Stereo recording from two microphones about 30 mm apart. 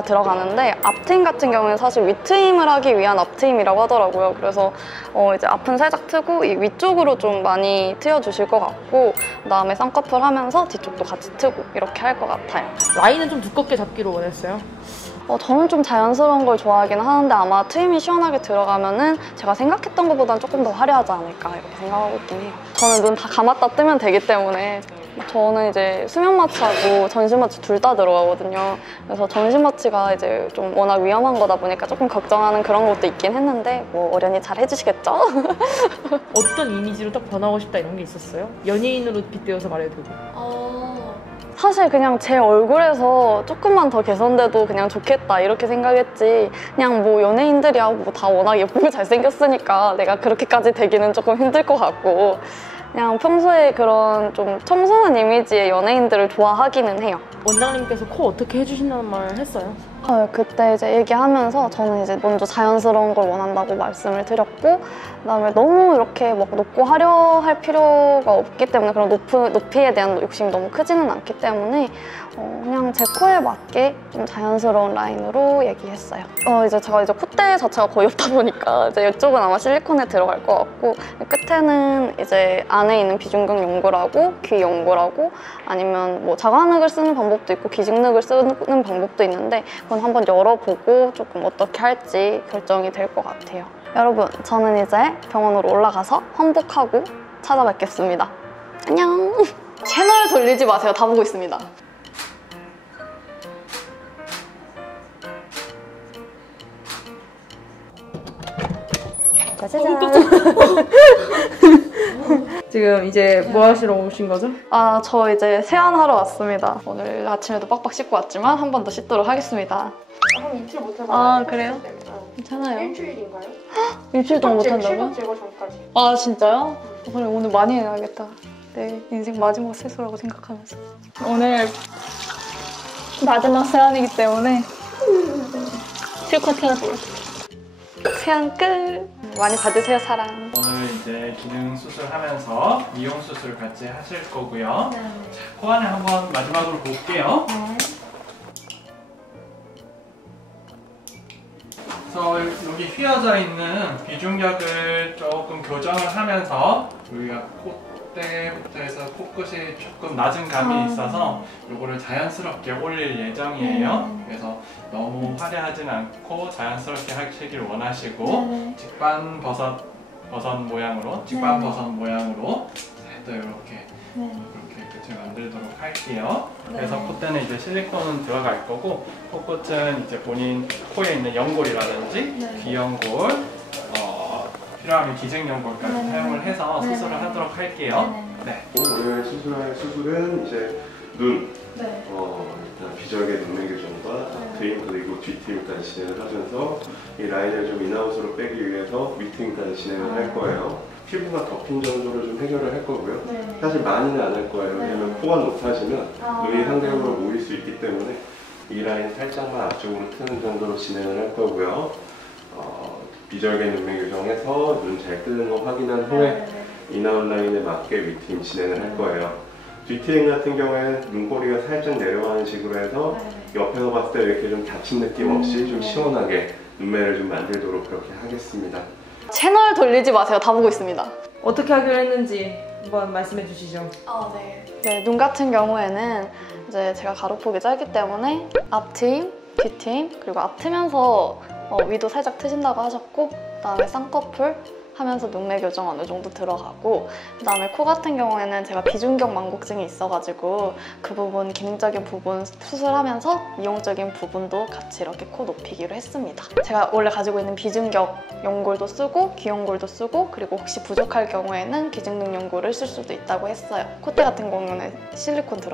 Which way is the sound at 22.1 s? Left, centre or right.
Centre.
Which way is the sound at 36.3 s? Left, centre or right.
Centre.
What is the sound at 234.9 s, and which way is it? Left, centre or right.
A woman's voice, centre.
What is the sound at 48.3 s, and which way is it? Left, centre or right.
A woman's voice, right.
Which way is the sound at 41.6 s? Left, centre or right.
Right.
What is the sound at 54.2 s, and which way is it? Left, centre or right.
A woman's voice, centre.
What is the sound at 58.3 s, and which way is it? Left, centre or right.
Speech, left.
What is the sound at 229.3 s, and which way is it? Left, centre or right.
A woman's voice, centre.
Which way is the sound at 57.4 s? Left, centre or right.
Centre.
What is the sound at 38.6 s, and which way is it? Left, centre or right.
Speech, centre.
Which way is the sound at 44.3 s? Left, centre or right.
Centre.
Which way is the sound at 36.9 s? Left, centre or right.
Centre.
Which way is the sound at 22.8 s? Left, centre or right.
Centre.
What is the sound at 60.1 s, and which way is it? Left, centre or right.
A woman's voice, centre.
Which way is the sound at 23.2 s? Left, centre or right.
Centre.